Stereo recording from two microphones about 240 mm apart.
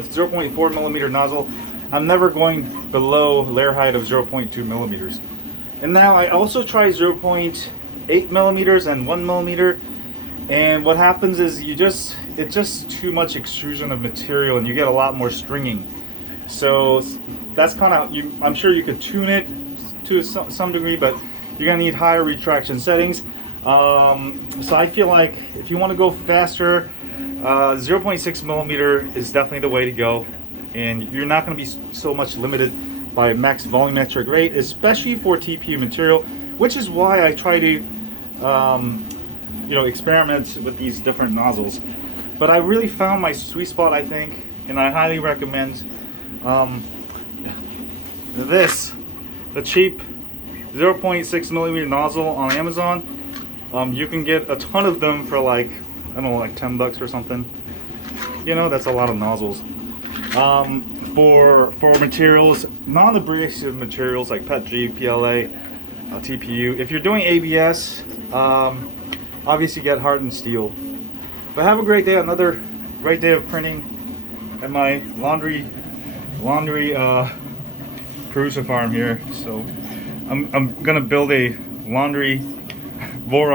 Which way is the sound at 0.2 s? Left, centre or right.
Centre.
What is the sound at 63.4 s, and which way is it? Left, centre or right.
Speech, centre.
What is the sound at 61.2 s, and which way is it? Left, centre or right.
Speech, right.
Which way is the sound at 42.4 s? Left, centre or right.
Centre.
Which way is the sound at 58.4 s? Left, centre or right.
Centre.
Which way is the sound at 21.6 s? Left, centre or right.
Centre.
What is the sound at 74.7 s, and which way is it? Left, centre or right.
Speech, centre.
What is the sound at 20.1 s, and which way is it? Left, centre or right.
Speech, right.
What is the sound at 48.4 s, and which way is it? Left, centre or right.
Speech, centre.